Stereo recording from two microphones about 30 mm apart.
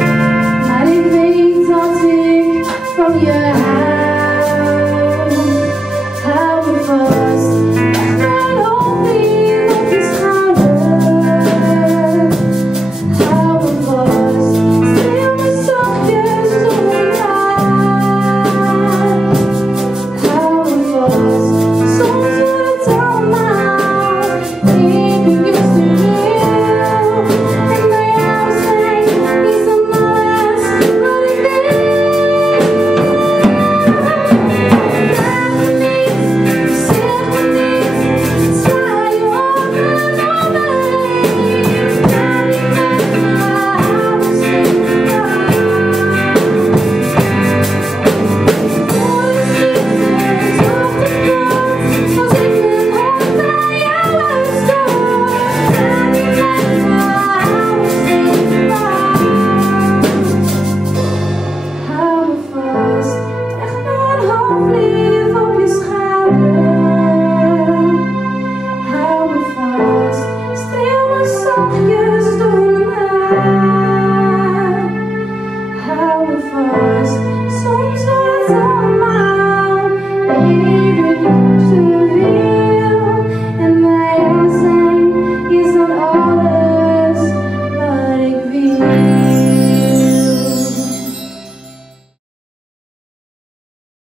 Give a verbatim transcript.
Maar ik weet dat ik van je hou. Hou me vast, leg mijn hoofd niet op je schouder. Hou me vast, streel me zachtjes door mijn haar. Hou me vast, soms wordt het allemaal even just te veel. En bij jou zijn is dan alles wat ik wil. Vraag me niet, zeg me niet, sla je ogen overheen. Ga niet weg, maar hou me zeker aan. Mooie schieters op de grond, als ik mijn hoofd bij jou uitstoot. Ga niet weg, maar hou me zeker aan. Hou me vast, leg mijn hoofd lief op je schouder. Hou me vast, streel me zachtjes door mijn haar. Hou me vast, soms wordt het allemaal even te veel. En bij jou zijn is dan alles wat ik wil.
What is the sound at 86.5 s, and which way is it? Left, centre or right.
Music, right.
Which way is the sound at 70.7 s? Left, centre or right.
Centre.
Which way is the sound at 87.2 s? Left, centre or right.
Centre.